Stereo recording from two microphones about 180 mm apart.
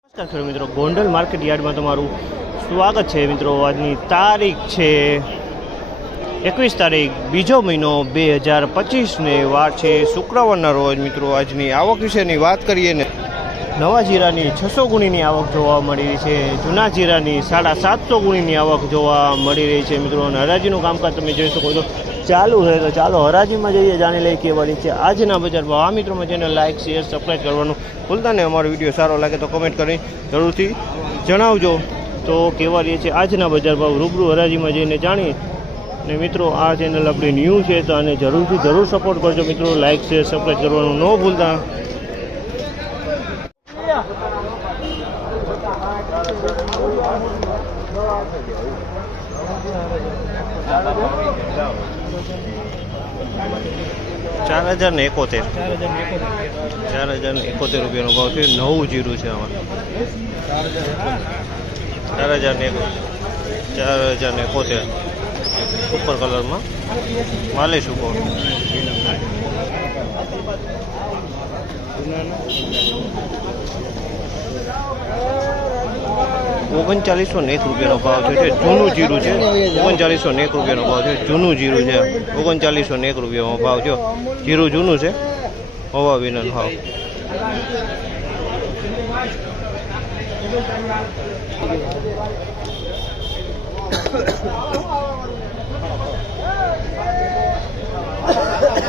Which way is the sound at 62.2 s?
Centre (ahead or behind).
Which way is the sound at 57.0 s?
Centre (ahead or behind).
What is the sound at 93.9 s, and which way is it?
Speech, 65° right (ahead or behind).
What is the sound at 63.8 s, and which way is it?
Speech, centre (ahead or behind).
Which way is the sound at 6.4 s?
Centre (ahead or behind).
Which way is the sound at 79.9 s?
5° right (ahead or behind).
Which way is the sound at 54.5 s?
Centre (ahead or behind).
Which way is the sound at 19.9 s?
Centre (ahead or behind).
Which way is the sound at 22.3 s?
20° right (ahead or behind).